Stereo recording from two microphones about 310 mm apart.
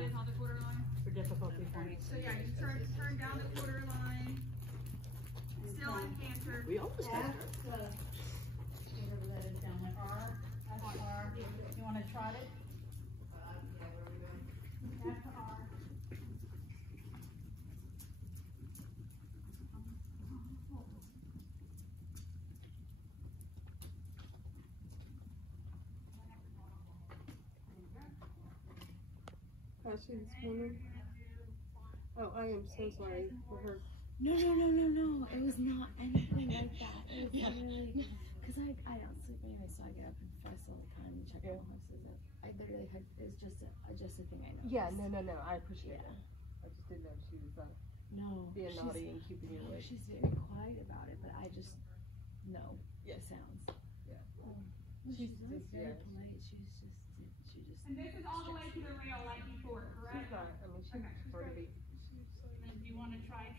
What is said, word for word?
On the quarter line? For difficulty points. So yeah, you turn, turn down the quarter line. Still in canter. We almost got her. Whatever that is down there. R. That's R. You want to trot it? Uh, yeah, where are we going? Back to R. She's swimming. Oh, I am so sorry for her. No, no, no, no, no. It was not anything like that. It was yeah. Literally, because I, I don't sleep anyway, so I get up and fuss all the time and check yeah. out horses. I literally had, it was just a, just a thing I noticed. Yeah, no, no, no. I appreciate yeah. it. I just didn't know she was uh, no, being naughty and keeping you awake. She's very quiet about it, but I just know yeah. the sounds. Yeah. Um, She's, she's just very yeah. polite. She's just, she just. And this is all the way to the rail like before, correct? She's not. I mean, she's okay. sort of. Do you want to try?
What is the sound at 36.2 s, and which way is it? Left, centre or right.
Speech, centre.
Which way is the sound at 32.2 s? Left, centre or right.
Right.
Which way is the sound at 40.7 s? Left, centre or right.
Left.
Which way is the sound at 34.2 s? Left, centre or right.
Left.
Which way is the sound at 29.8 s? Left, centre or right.
Right.